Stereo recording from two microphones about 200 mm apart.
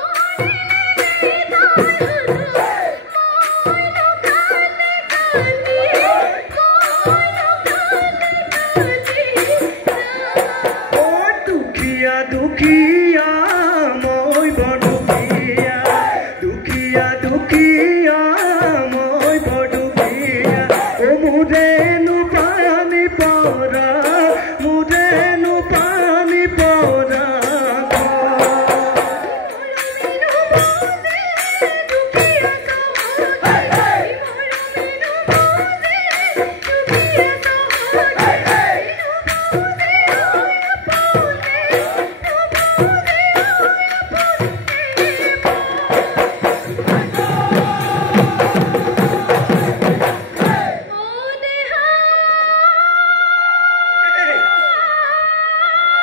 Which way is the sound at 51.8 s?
65° right (ahead or behind).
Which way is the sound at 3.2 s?
60° right (ahead or behind).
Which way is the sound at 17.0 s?
60° right (ahead or behind).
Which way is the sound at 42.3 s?
65° right (ahead or behind).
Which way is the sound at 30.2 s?
60° right (ahead or behind).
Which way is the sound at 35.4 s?
60° right (ahead or behind).